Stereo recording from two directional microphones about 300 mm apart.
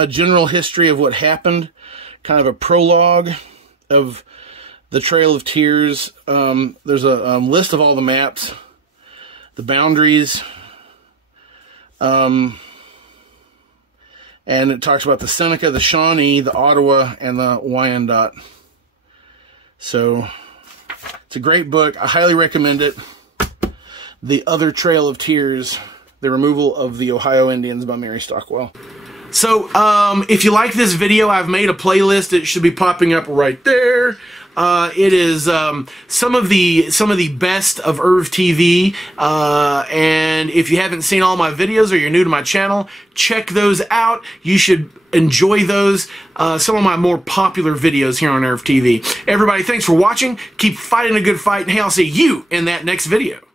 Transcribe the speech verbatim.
a general history of what happened, kind of a prologue of the Trail of Tears. Um, there's a um, list of all the maps, the boundaries, um, and it talks about the Seneca, the Shawnee, the Ottawa, and the Wyandot. So it's a great book. I highly recommend it. The Other Trail of Tears, The Removal of the Ohio Indians by Mary Stockwell. So, um, if you like this video, I've made a playlist. It should be popping up right there. Uh, it is um, some of the some of the best of Irv T V, uh, and if you haven't seen all my videos or you're new to my channel, check those out. You should enjoy those. Uh, some of my more popular videos here on Irv T V. Everybody, thanks for watching. Keep fighting a good fight, and hey, I'll see you in that next video.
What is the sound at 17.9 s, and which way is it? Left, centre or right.
Speech, centre.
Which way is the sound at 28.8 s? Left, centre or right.
Centre.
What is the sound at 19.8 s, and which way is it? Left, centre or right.
Speech, centre.